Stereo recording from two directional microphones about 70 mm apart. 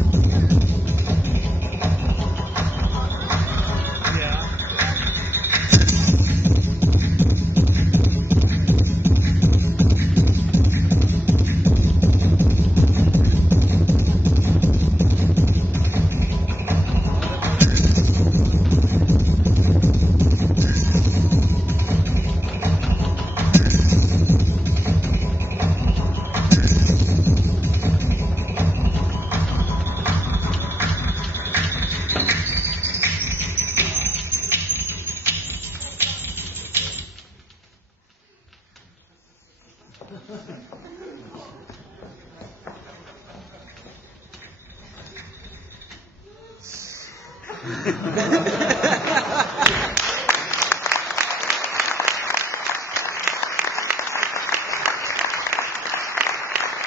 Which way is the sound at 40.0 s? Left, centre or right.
Left.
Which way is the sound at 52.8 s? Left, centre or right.
Left.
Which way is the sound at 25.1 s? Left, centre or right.
Right.